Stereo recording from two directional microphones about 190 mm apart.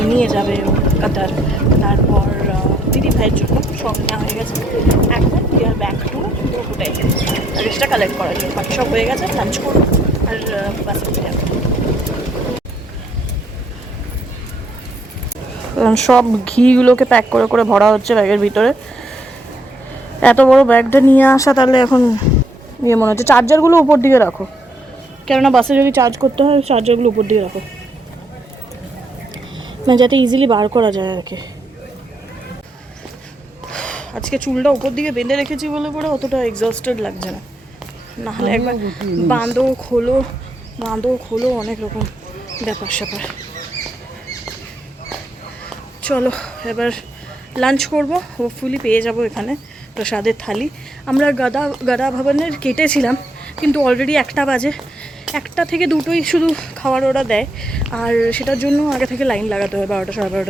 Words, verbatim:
নিয়ে যাবে কাতার। তারপর দিদি ভাইয়ের জন্য সব নেওয়া হয়ে গেছে। এখন we are back to hotel রেস্টটা collect করার জন্য। বাকি সব হয়ে গেছে, লাঞ্চ করবো আর বাসে উঠে যাবো। সব ঘিগুলোকে প্যাক করে করে ভরা হচ্ছে ব্যাগের ভিতরে। এত বড় ব্যাগটা নিয়ে আসা, তাহলে এখন ইয়ে মনে হচ্ছে চার্জারগুলো উপর দিকে রাখো, কেননা বাসে যদি চার্জ করতে হয় চার্জারগুলো উপর দিকে রাখো, মানে যাতে ইজিলি বার করা যায় আর কি। আজকে চুলটা উপর দিকে বেঁধে রেখেছি বলে পরে অতটা এক্সস্টেড লাগছে না, নাহলে একবার বাঁধো খোলো বাঁধো খোলো অনেক রকম ব্যাপার স্যাপার। চলো এবার লাঞ্চ করবো, হোপফুলি পেয়ে যাবো এখানে প্রসাদের থালি। আমরা গাদা গাদা ভবনের কেটেছিলাম, কিন্তু অলরেডি একটা বাজে, একটা থেকে দুটোই শুধু খাওয়ার ওরা দেয়, আর সেটার জন্য আগে থেকে লাইন লাগাতে হয় বারোটা সাড়ে বারোটা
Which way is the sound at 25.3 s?
Centre (ahead or behind).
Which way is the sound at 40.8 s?
Centre (ahead or behind).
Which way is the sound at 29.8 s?
20° right (ahead or behind).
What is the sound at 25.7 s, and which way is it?
Speech, 10° right (ahead or behind).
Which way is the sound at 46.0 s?
10° left (ahead or behind).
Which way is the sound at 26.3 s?
30° right (ahead or behind).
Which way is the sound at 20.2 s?
10° left (ahead or behind).